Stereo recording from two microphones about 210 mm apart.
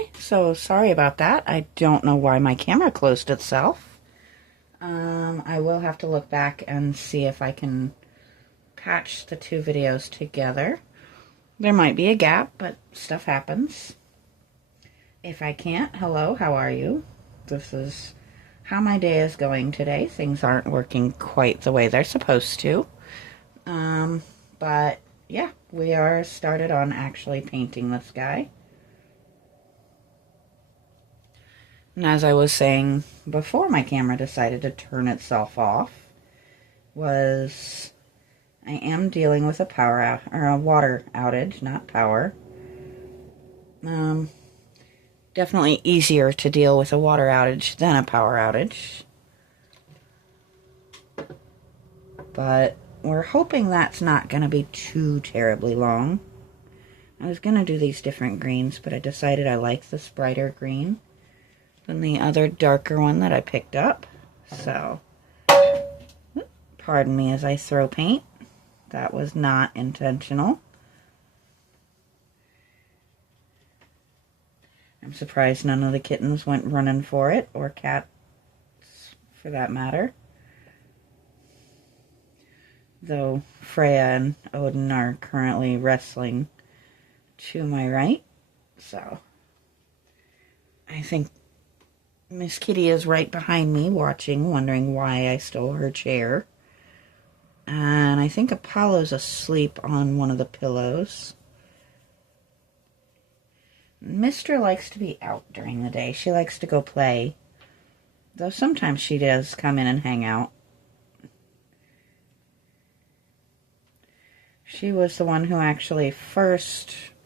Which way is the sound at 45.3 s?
55° right (ahead or behind).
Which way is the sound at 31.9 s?
50° right (ahead or behind).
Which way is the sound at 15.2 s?
50° right (ahead or behind).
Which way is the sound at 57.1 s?
45° right (ahead or behind).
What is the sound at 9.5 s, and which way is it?
Speech, 50° right (ahead or behind).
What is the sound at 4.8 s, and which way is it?
Speech, 45° right (ahead or behind).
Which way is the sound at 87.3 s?
45° right (ahead or behind).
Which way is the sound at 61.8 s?
50° right (ahead or behind).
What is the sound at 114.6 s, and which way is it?
Speech, 45° right (ahead or behind).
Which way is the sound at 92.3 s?
45° right (ahead or behind).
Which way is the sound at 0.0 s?
45° right (ahead or behind).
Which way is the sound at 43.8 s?
45° right (ahead or behind).